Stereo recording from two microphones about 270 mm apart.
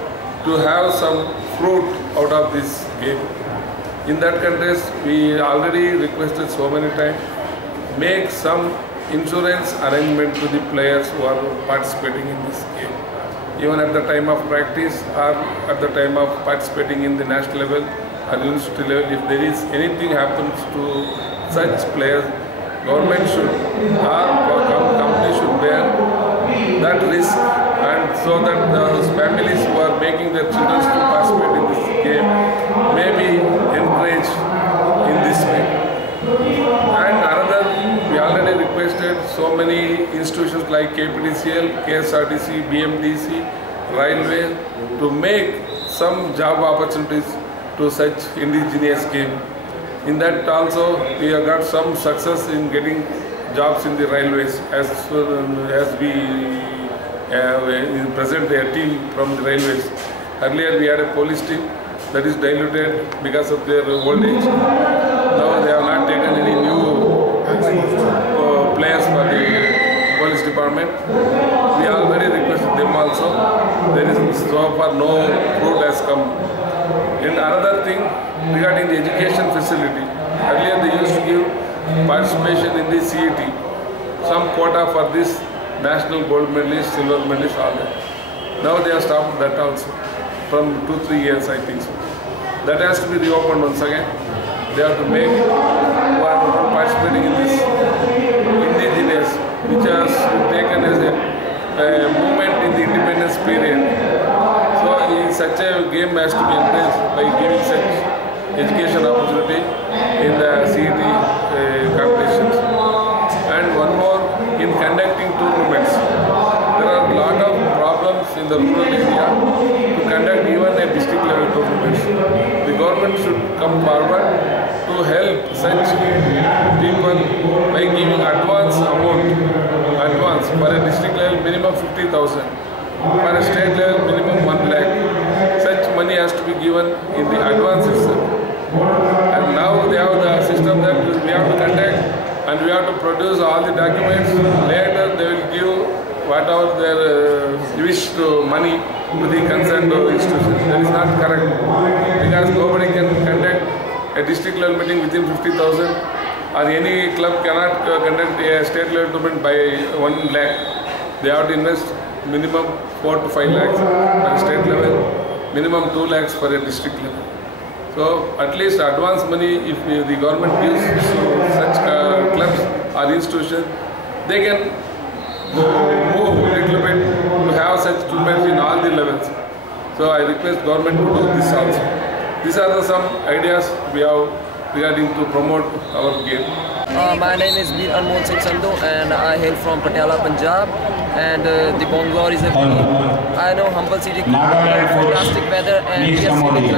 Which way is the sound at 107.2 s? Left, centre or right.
Centre.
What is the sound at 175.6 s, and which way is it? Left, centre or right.
Music, right.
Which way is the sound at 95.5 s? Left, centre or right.
Centre.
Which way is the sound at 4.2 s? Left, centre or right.
Centre.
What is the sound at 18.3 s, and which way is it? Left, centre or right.
Speech, centre.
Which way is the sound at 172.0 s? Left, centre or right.
Right.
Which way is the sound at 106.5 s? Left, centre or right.
Centre.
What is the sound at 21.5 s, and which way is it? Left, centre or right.
Speech, centre.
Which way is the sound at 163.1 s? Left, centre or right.
Centre.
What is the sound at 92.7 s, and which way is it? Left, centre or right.
A man's voice, centre.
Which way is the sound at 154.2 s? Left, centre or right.
Centre.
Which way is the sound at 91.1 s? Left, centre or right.
Centre.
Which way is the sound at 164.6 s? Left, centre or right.
Centre.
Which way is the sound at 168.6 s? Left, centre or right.
Centre.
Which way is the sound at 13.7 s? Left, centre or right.
Centre.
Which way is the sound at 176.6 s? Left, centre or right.
Centre.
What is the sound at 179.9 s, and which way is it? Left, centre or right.
A man's voice, centre.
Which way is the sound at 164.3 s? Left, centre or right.
Centre.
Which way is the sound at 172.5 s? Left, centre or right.
Centre.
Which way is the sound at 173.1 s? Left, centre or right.
Centre.